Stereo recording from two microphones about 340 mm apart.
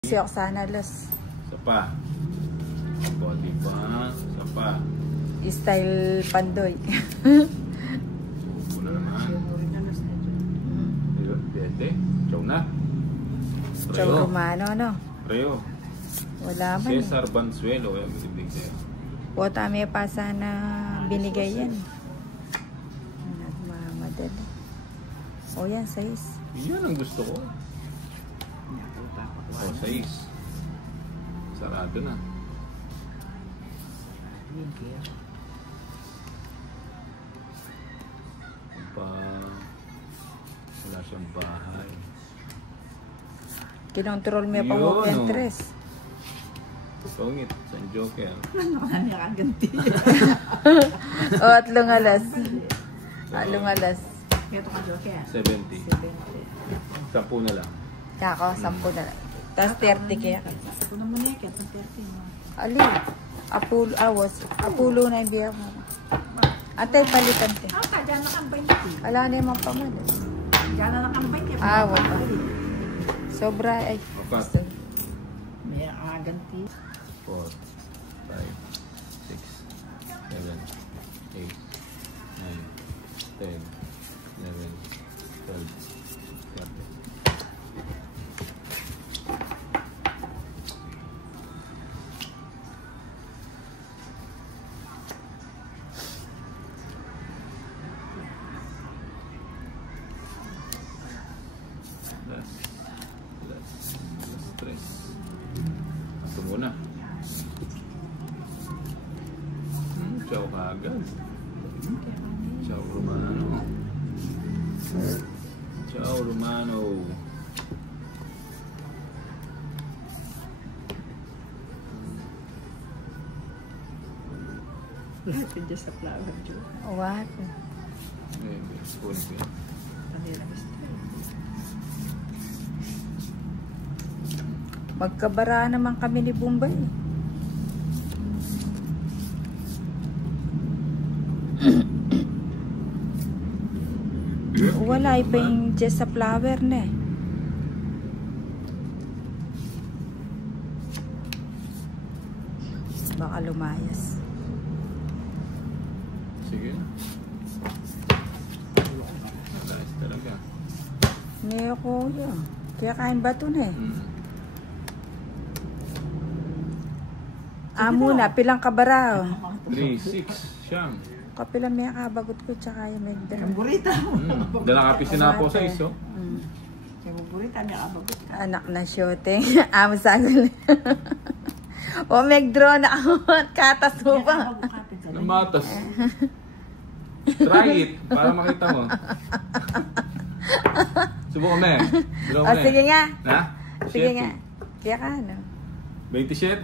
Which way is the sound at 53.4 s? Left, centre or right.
Centre.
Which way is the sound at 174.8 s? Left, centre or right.
Right.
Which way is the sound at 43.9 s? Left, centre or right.
Centre.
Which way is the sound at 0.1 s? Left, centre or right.
Centre.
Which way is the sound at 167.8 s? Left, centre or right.
Centre.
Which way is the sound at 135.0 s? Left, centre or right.
Centre.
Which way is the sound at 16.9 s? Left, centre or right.
Right.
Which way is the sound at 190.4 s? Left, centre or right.
Centre.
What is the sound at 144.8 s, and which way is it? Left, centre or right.
Music, centre.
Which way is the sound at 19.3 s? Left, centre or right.
Centre.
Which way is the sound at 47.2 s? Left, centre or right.
Right.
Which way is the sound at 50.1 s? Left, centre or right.
Centre.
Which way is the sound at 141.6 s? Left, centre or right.
Centre.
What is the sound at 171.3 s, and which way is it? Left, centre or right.
A woman's voice, centre.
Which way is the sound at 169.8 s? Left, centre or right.
Right.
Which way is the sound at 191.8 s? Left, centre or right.
Centre.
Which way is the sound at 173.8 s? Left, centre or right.
Right.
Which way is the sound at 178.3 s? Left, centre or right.
Centre.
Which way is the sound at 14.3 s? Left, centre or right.
Centre.